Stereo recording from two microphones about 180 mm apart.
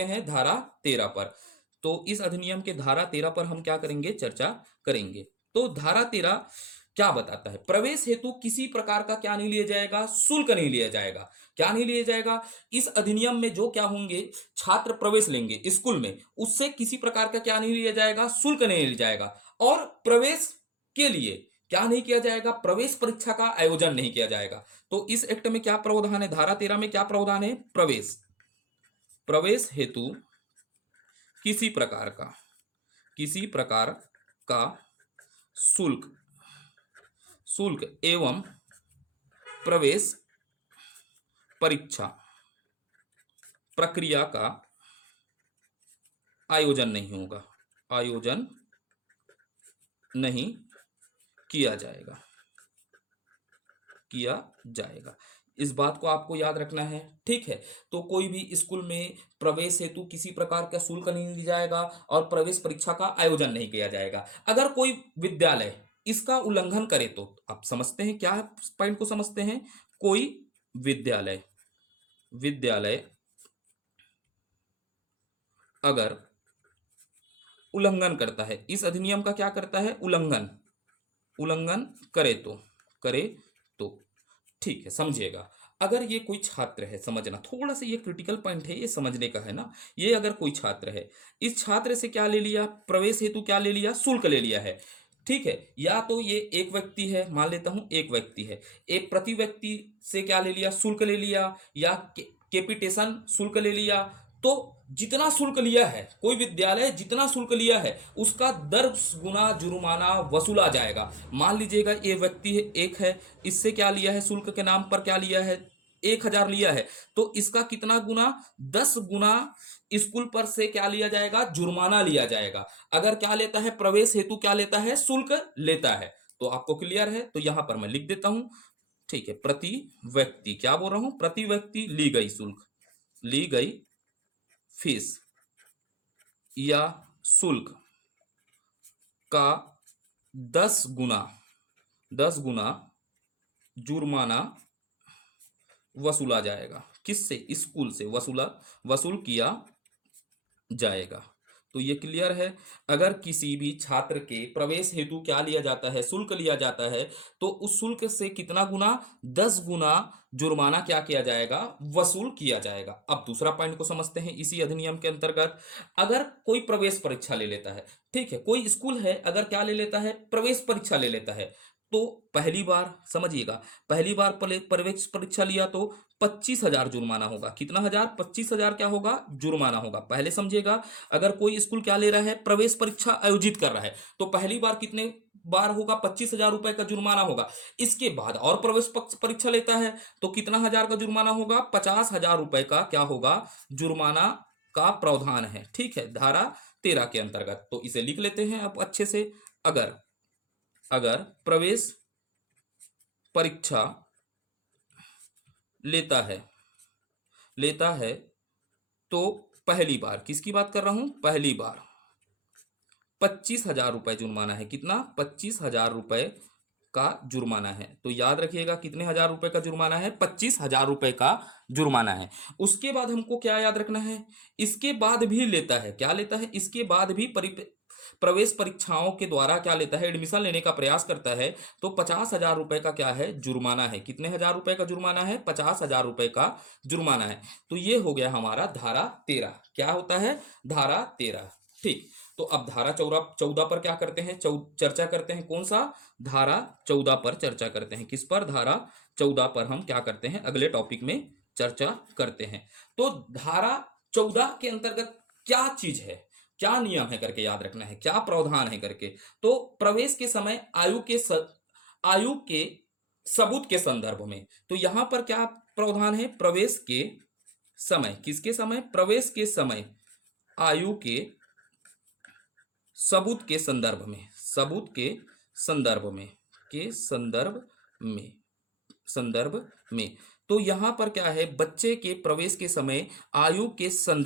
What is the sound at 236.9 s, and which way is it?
Speech, 45° right (ahead or behind).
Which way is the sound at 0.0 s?
45° right (ahead or behind).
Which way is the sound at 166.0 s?
50° right (ahead or behind).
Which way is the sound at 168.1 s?
45° right (ahead or behind).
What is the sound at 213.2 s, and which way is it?
Speech, 55° right (ahead or behind).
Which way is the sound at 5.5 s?
60° right (ahead or behind).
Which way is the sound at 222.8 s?
45° right (ahead or behind).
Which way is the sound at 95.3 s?
50° right (ahead or behind).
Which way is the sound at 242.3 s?
40° right (ahead or behind).